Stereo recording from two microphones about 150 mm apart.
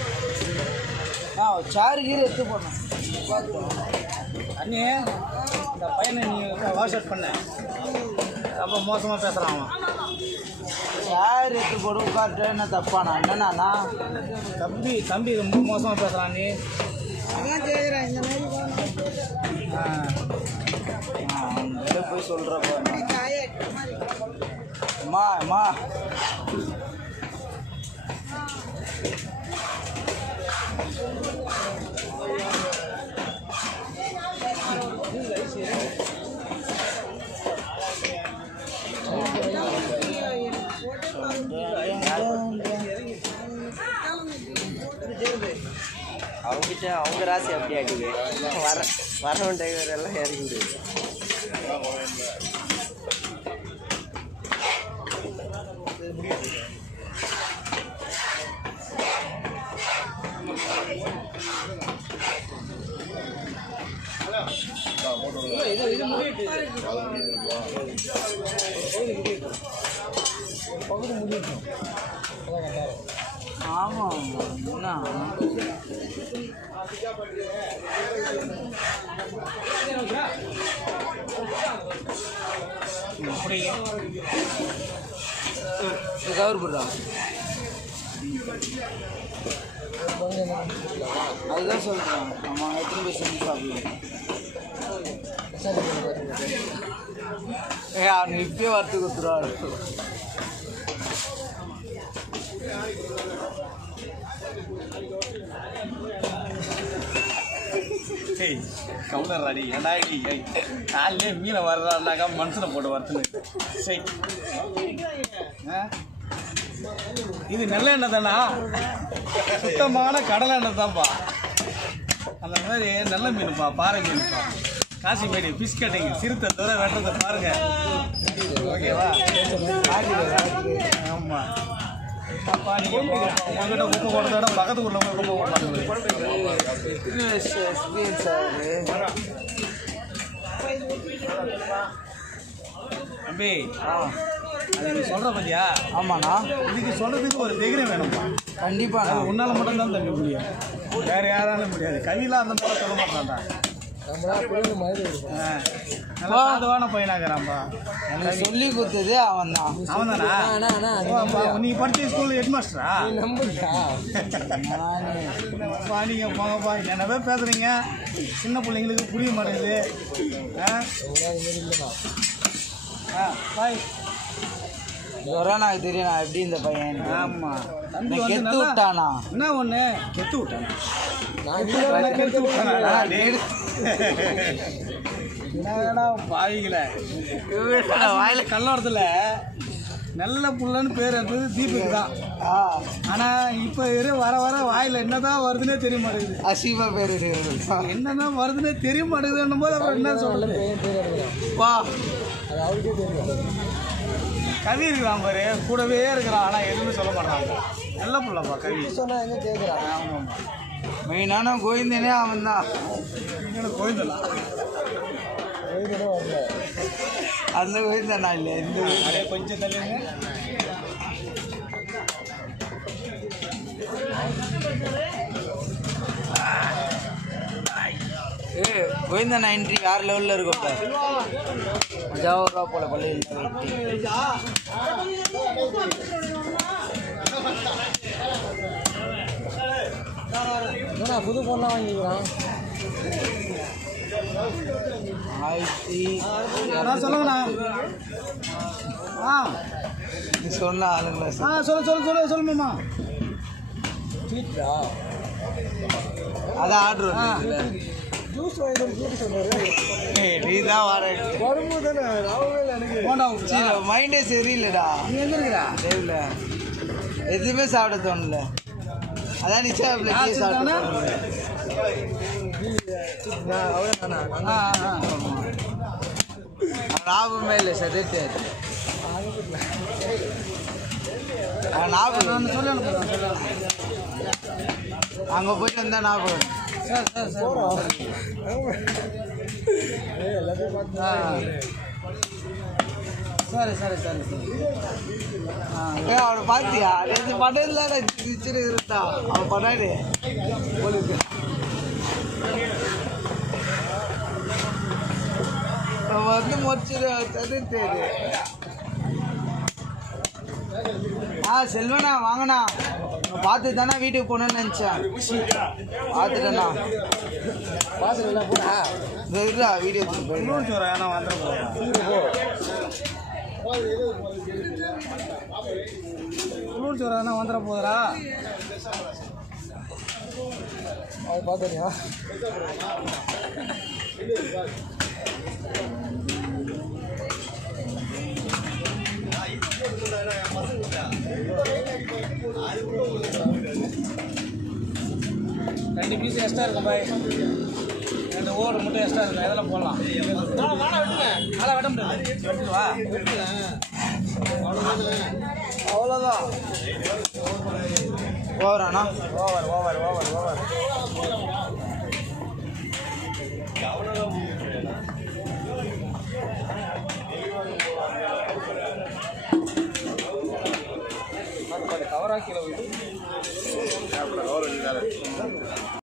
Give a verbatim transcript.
Sir கீரை எடுத்து போடணும். அண்ணே இந்த பையனை நீ வாஷ் அவுட் பண்ண ரொம்ப மோசமாக பேசுகிறான் அவன். சாரு எடுத்து போட்டு உட்காந்துட்டு என்ன தப்பானா என்னண்ணா தம்பி தம்பி ரொம்ப மோசமாக பேசுகிறான். நீ அதான் கேட்குறேன் இந்த மாதிரி ஆ அவன் போய் சொல்கிறப்ப அம்மா அம்மா அவங்ககிட்ட அவங்க ராசி அப்படி ஆகிடுது. வர வரவன் டிரைவர் எல்லாம் இறங்கிடுது. பகுதி முடியும். ஆமாம் என்ன கவர் போடுறா அதுதான் சொல்கிறேன். ஆமாம் எத்தனை பேர் செஞ்சு சாப்பிடலாம். ஏ அவனுக்கு இப்பயே வார்த்தை கொடுத்துருவாரு. கவுண்டர் அடி ஏடாடி காலையிலே மீனை வர்றாருனாக்கா மனுஷனை போட்டு வறுத்துன்னு சரி. இது நல்ல எண்ணெய் தானா? சுத்தமான கடலை எண்ணெய் தான்ப்பா. அந்த மாதிரி நல்ல மீனுப்பா, பாறை மீனுப்பா, காசிமேடி ஃபிஷ் கட்டிங் சிறுத்தை தவிர வெட்டுறதை பாருங்க. ஓகேவா? ஆமாம் அப்பா நீங்கள் உங்கள்கிட்ட உப்பு போடுறத பக்கத்து ஊரில் உப்பு போடுறாங்க. தம்பி அது நீ சொல்கிற பத்தியா? ஆமாண்ணா இதுக்கு சொல்கிறதுக்கு ஒரு தைரியம் வேணும்ப்பா. கண்டிப்பாக அது உன்னால் மட்டும்தான் தம்பி முடியும், வேறு யாராலும் முடியாது. கவிலாம் அந்த மாதிரி சொல்ல மாட்டான்டா. சாதுவான பையனாகிறான்பா. சொல்லி கொடுத்தது அவன் தான். அவன் தானா? நீ படிச்ச ஸ்கூல் ஹெட் மாஸ்டரா? நீங்க போங்கப்பா, என்னவே பேசுறீங்க. சின்ன பிள்ளைங்களுக்கு புரிய மாட்டேங்குது. பாய் எனக்கு தெரியும் நான் எப்படி இந்த பையன். ஆமா தம்பி கெத்து விட்டானா? என்ன ஒண்ணு கெத்து விட்டானா? கெத்து விட்டானா? என்னடா பாவிகள வாயில கல்லோரத்துல நல்ல புள்ளன்னு பேர் எடுத்தது தீபக் தான். ஆனால் இப்போ இரு வர வர வாயில் என்னதான் வருதுன்னே தெரிய மாட்டேங்குது. அசிமா பேர் என்னதான் வருதுன்னே தெரிய மாட்டேங்குதுன்னும் போது அப்புறம் என்ன சொல்றது? வா கவி இருக்கிறான் பாரு, கூடவே இருக்கிறான். ஆனால் எதுவுமே சொல்ல மாட்டாங்க. நல்ல புள்ளப்பா கவி. சொன்னா என்ன கேட்குறான்? ஆமாம், மெயினான கோவிந்தனே அவன் தான். கோவிந்தனா அந்த கோவிந்தனா இல்லை, இந்த கொஞ்சம் தள்ளுங்க. ஏ கோவிந்தனா என்ட்ரி வேறு லெவலில் இருக்கும். மஜாவரா போல பள்ளியில் புது பொண்ணா வாங்கிக்கிறான். சொல்லுங்கண்ணா. ஆ நீ சொன்ன ஆளுங்களா? ஆ சொல்லு சொல்லு சொல்லு சொல்லுமாம்மா. அதான் ஆர்டர் ஜூஸ் வாங்கி சொன்னாரு. நீ தான் வர வரும்போது தானே எனக்கு மைண்டே சரியில்லைடா. நீ எங்க இருக்கிறா? லைவ்ல எதுவுமே சாப்பிட தோணல. அதான் நிச்சயம் ஞாபகமே இல்லை சார். ஞாபகம் அங்கே போயிட்டு வந்தா ஞாபகம். சரி சரி சரி சரி அவனை பார்த்தியா? ரெண்டு படம் இருந்தா அவன் படாடு அவன் வந்து முடிச்சிரு தெரியுது. ஆ செல்வண்ணா வாங்கண்ணா. பார்த்து தானே வீட்டுக்கு போனேன்னு நினச்சேன். பார்த்துட்டேண்ணா. பார்த்துட்டா போடா வீடியோ வந்துடும். குளிர் சோறானா வந்துட போதா? அது பார்த்துறியா? ரெண்டு பீஸ் எக்ஸ்ட்ரா இருக்கும் பாய். ரெண்டு ஓடு மட்டும் எக்ஸ்ட்ரா இருக்கும். எதில் போடலாம்? வாழை வெட்டுங்க. வாழை வெட்ட முடியாது. வெட்டுவா அவ்வளோதான். ஓவராண்ணா? Over over over over. கவராக்கில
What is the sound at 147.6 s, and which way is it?
Speech, 20° right (ahead or behind).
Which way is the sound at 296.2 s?
45° right (ahead or behind).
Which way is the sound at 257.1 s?
20° right (ahead or behind).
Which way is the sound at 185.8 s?
30° right (ahead or behind).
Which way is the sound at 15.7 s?
40° right (ahead or behind).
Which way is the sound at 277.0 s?
40° right (ahead or behind).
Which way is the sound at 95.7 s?
35° left (ahead or behind).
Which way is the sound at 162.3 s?
25° right (ahead or behind).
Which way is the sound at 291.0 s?
25° right (ahead or behind).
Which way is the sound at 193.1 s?
25° right (ahead or behind).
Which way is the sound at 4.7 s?
30° right (ahead or behind).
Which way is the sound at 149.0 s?
30° right (ahead or behind).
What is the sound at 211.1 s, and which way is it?
Speech, 40° right (ahead or behind).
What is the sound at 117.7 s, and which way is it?
Speech, 30° right (ahead or behind).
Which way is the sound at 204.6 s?
20° right (ahead or behind).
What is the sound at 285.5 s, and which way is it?
Speech, 40° right (ahead or behind).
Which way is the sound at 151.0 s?
30° right (ahead or behind).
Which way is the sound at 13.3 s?
40° right (ahead or behind).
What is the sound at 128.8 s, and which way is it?
Speech, 30° right (ahead or behind).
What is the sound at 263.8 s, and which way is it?
A man's voice, 50° right (ahead or behind).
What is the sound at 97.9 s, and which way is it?
Speech, 40° right (ahead or behind).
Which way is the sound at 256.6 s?
40° right (ahead or behind).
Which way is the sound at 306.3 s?
40° right (ahead or behind).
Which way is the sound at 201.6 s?
35° right (ahead or behind).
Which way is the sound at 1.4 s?
45° right (ahead or behind).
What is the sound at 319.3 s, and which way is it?
Speech, 40° right (ahead or behind).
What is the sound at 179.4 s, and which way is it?
Speech, 35° right (ahead or behind).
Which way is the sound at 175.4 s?
45° right (ahead or behind).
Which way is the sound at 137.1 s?
35° right (ahead or behind).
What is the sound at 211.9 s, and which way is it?
Speech, 35° right (ahead or behind).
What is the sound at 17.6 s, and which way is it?
Speech, 90° right.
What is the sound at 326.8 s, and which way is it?
A man's voice, 25° right (ahead or behind).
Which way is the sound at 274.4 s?
25° right (ahead or behind).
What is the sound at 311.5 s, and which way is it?
Speech, 40° right (ahead or behind).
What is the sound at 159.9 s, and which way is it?
Speech, 25° right (ahead or behind).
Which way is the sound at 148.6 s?
40° right (ahead or behind).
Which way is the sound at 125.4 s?
25° right (ahead or behind).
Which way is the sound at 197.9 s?
25° right (ahead or behind).